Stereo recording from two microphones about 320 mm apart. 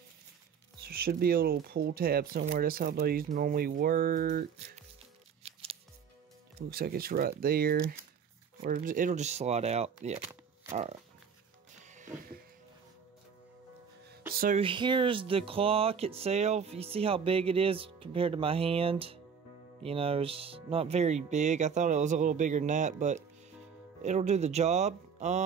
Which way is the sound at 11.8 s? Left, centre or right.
Right.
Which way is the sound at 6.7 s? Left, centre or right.
Right.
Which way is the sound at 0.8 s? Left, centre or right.
Right.